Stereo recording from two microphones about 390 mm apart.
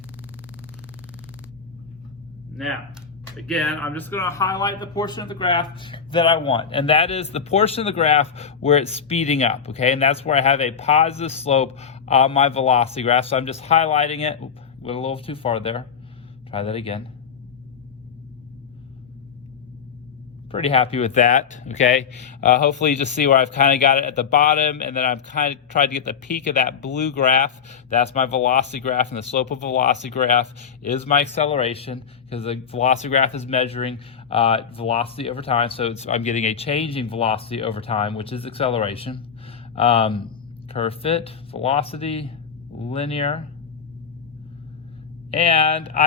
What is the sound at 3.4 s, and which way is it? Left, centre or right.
A man's voice, centre.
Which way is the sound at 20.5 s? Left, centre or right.
Centre.